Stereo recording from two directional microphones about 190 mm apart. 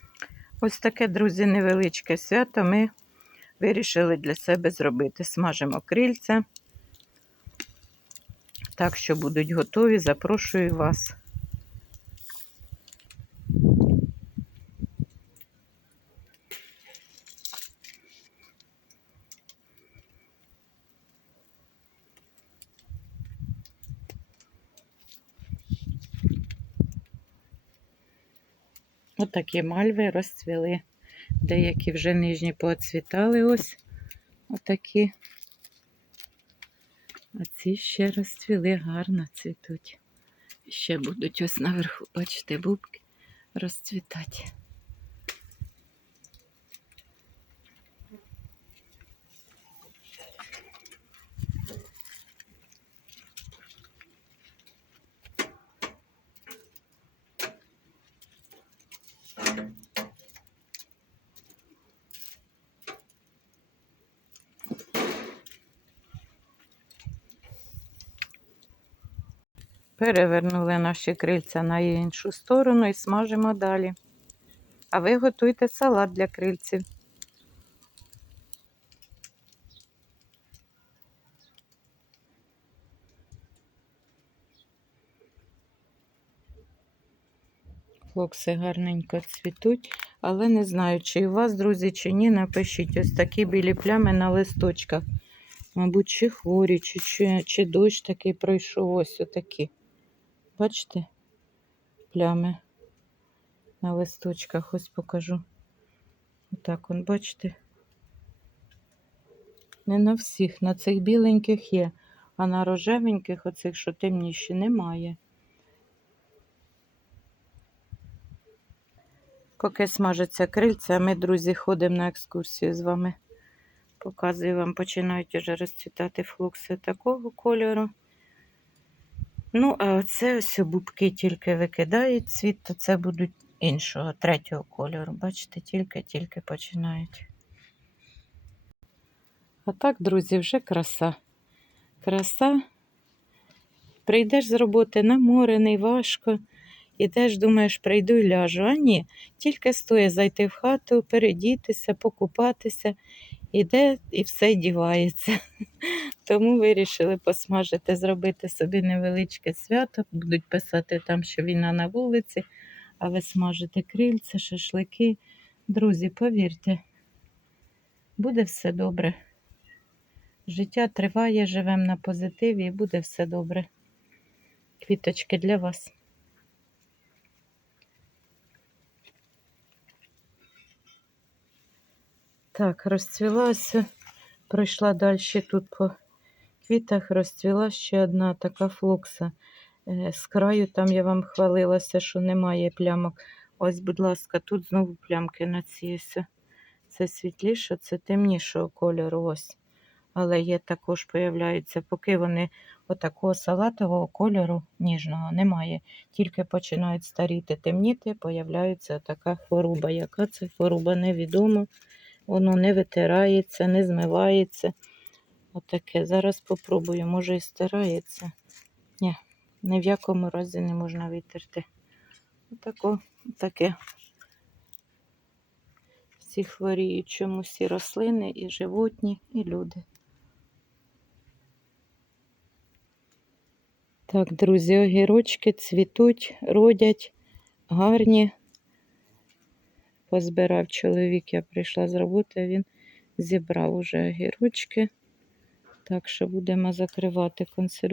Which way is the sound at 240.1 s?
Centre (ahead or behind).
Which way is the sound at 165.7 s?
5° right (ahead or behind).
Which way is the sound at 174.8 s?
Centre (ahead or behind).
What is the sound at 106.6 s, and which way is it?
Speech, 5° right (ahead or behind).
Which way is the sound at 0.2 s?
5° left (ahead or behind).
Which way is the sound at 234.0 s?
5° left (ahead or behind).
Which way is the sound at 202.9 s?
Centre (ahead or behind).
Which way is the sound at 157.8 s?
Centre (ahead or behind).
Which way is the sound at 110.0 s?
5° right (ahead or behind).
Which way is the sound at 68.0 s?
55° right (ahead or behind).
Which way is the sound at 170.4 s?
10° right (ahead or behind).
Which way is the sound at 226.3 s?
5° right (ahead or behind).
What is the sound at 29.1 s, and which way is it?
Speech, 5° right (ahead or behind).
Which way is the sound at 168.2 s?
10° right (ahead or behind).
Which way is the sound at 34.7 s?
15° right (ahead or behind).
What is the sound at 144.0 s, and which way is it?
Speech, centre (ahead or behind).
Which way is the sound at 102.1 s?
10° right (ahead or behind).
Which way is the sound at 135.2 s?
Centre (ahead or behind).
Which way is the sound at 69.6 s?
Centre (ahead or behind).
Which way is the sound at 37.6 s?
10° right (ahead or behind).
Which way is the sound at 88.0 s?
Centre (ahead or behind).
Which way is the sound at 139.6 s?
5° left (ahead or behind).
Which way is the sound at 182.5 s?
5° right (ahead or behind).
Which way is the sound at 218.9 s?
5° right (ahead or behind).